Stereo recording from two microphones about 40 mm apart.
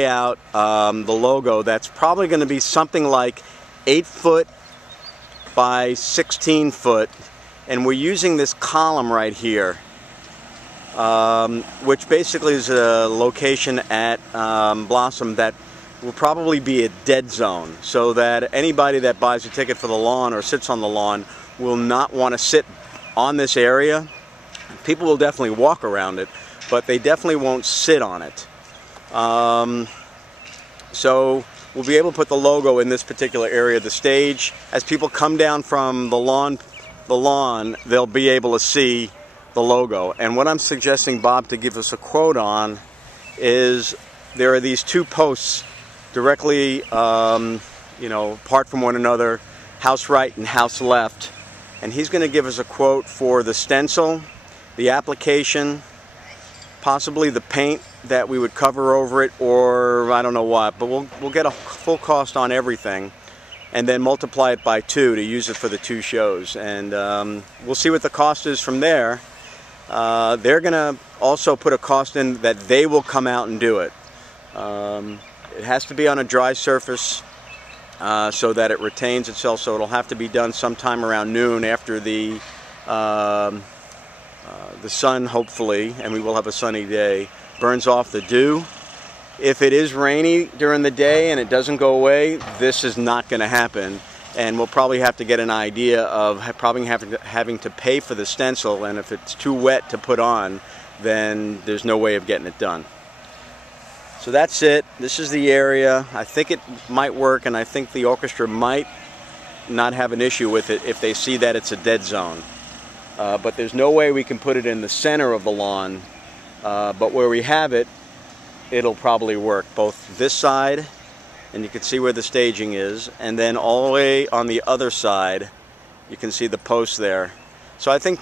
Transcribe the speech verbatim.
out um, the logo that's probably going to be something like eight foot by sixteen foot, and we're using this column right here, um, which basically is a location at um, Blossom that will probably be a dead zone, so that anybody that buys a ticket for the lawn or sits on the lawn will not want to sit on this area. People will definitely walk around it, but they definitely won't sit on it. Um, so we'll be able to put the logo in this particular area of the stage. As people come down from the lawn, the lawn, they'll be able to see the logo. And what I'm suggesting Bob to give us a quote on is there are these two posts directly, um, you know, apart from one another, house right and house left. And he's going to give us a quote for the stencil, the application, possibly the paint that we would cover over it, or I don't know what, but we'll, we'll get a full cost on everything and then multiply it by two to use it for the two shows. And um, we'll see what the cost is from there. Uh, they're going to also put a cost in that they will come out and do it. Um, it has to be on a dry surface uh, so that it retains itself, so it'll have to be done sometime around noon after the um, uh, the sun, hopefully, and we will have a sunny day, burns off the dew. If it is rainy during the day and it doesn't go away, this is not going to happen, and we'll probably have to get an idea of probably having to, having to pay for the stencil, and if it's too wet to put on, then there's no way of getting it done. So that's it. This is the area. I think it might work, and I think the orchestra might not have an issue with it if they see that it's a dead zone. Uh, but there's no way we can put it in the center of the lawn, uh, but where we have it, it'll probably work. Both this side, and you can see where the staging is, and then all the way on the other side, you can see the posts there. So I think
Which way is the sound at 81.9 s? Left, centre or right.
Centre.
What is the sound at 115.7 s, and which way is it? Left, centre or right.
Speech, left.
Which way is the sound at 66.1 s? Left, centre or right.
Centre.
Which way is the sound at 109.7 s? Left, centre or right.
Centre.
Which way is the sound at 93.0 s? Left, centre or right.
Centre.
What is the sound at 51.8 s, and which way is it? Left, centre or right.
Speech, right.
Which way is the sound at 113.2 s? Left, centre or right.
Left.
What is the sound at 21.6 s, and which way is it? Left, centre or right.
Speech, centre.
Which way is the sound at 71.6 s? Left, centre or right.
Centre.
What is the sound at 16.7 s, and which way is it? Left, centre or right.
Speech, centre.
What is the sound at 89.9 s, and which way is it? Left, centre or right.
Speech, centre.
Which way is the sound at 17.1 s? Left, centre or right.
Centre.